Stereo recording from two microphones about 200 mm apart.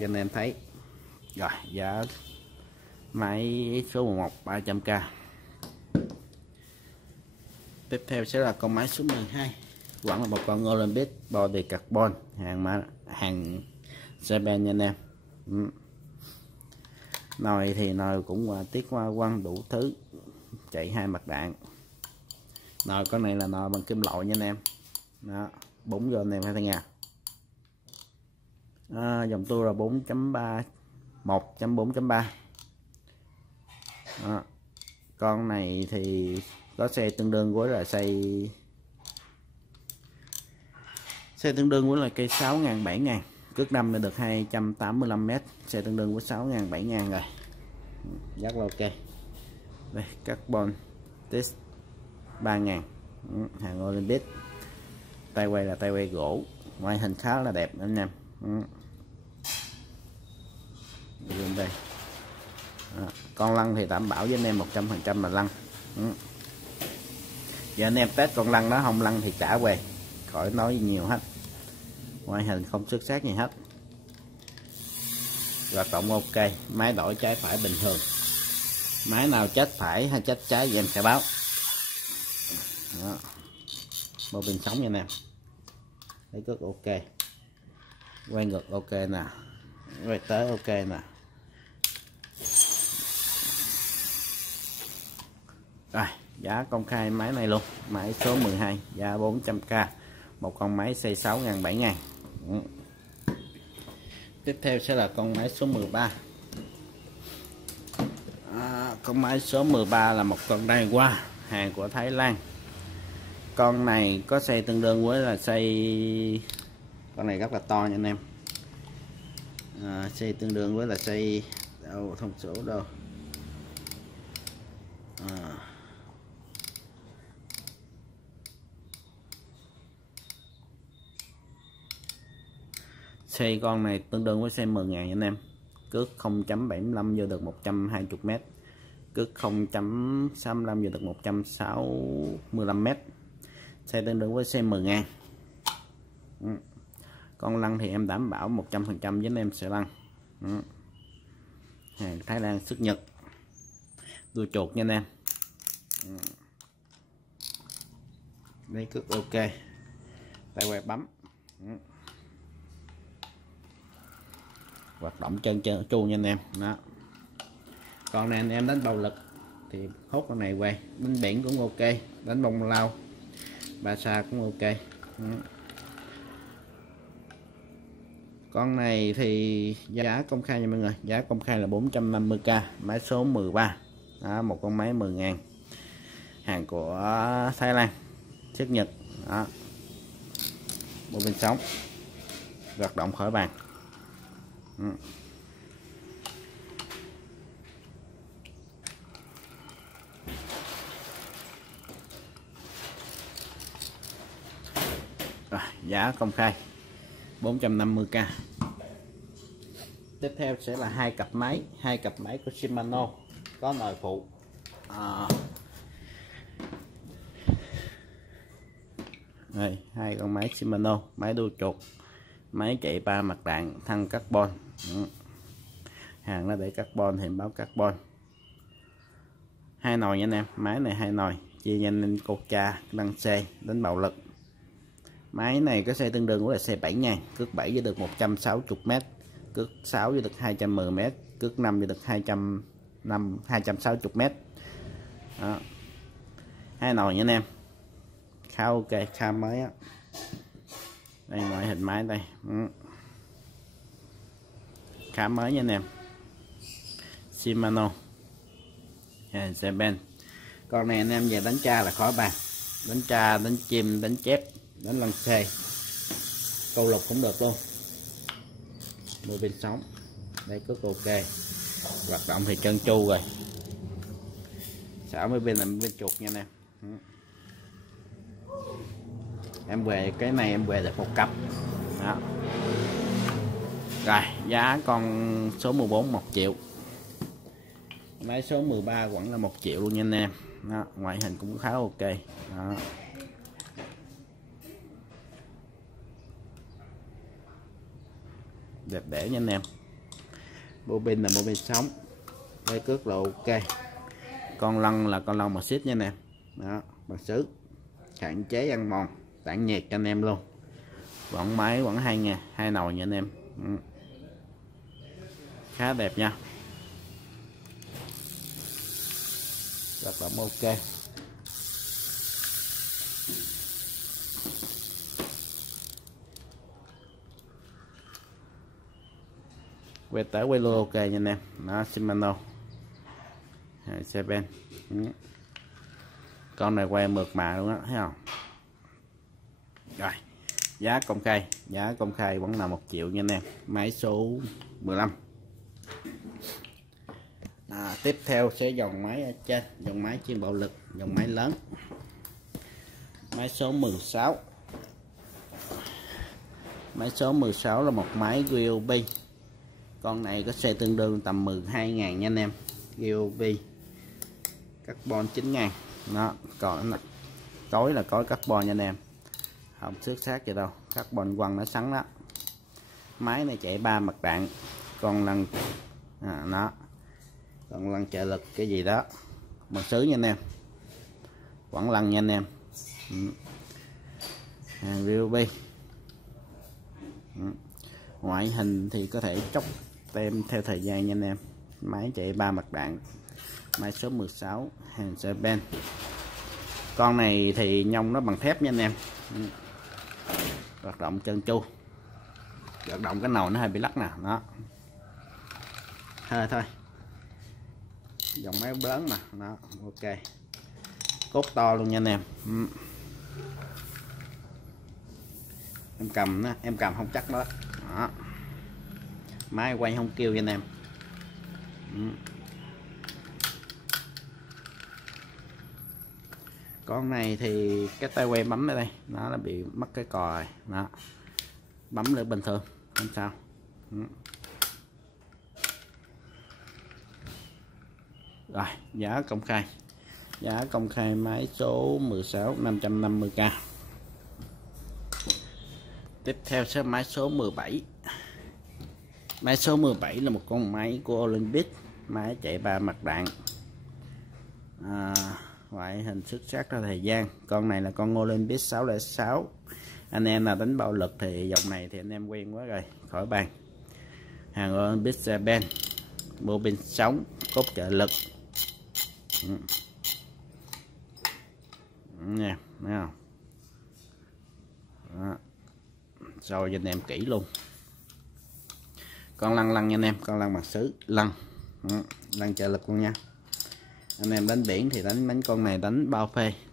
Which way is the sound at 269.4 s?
60° right (ahead or behind).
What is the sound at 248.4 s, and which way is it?
Speech, 15° right (ahead or behind).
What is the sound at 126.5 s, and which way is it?
Mechanisms, 10° left (ahead or behind).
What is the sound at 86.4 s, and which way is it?
Speech, 35° right (ahead or behind).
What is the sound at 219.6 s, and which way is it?
Speech, 20° right (ahead or behind).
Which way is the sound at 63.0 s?
15° right (ahead or behind).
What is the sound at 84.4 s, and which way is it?
Speech, 25° right (ahead or behind).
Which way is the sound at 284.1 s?
5° right (ahead or behind).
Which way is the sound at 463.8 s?
10° right (ahead or behind).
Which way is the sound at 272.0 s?
50° right (ahead or behind).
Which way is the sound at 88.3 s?
30° right (ahead or behind).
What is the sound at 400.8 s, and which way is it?
Speech, 10° right (ahead or behind).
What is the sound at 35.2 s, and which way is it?
Speech, 15° right (ahead or behind).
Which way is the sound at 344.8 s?
10° right (ahead or behind).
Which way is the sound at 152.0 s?
15° right (ahead or behind).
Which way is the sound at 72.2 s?
15° right (ahead or behind).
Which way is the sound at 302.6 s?
10° left (ahead or behind).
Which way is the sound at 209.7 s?
40° right (ahead or behind).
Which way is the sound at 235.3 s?
15° right (ahead or behind).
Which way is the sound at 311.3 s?
10° right (ahead or behind).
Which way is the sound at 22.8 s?
35° right (ahead or behind).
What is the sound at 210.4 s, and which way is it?
Speech, 25° right (ahead or behind).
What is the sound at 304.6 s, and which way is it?
Speech, 10° right (ahead or behind).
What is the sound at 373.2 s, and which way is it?
Speech, 15° right (ahead or behind).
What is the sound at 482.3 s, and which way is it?
Speech, 15° left (ahead or behind).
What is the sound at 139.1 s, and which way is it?
Speech, 10° right (ahead or behind).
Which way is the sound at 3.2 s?
10° right (ahead or behind).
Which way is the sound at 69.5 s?
15° right (ahead or behind).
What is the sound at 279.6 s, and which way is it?
Speech, 10° left (ahead or behind).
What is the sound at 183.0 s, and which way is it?
Speech, 10° right (ahead or behind).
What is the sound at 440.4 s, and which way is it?
Speech, 20° right (ahead or behind).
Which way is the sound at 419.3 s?
5° left (ahead or behind).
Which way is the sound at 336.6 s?
10° right (ahead or behind).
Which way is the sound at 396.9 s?
15° right (ahead or behind).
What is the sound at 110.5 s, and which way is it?
Speech, 50° right (ahead or behind).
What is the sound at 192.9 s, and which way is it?
Speech, 5° right (ahead or behind).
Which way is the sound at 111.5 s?
5° right (ahead or behind).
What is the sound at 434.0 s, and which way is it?
Typing, 5° right (ahead or behind).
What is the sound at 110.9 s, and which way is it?
Speech, 25° right (ahead or behind).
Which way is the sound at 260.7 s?
15° left (ahead or behind).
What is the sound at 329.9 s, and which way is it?
Speech, 10° right (ahead or behind).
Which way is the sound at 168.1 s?
60° right (ahead or behind).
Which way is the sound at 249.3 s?
10° left (ahead or behind).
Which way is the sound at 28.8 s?
15° right (ahead or behind).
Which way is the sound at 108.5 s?
45° left (ahead or behind).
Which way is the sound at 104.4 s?
40° right (ahead or behind).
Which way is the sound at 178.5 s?
55° right (ahead or behind).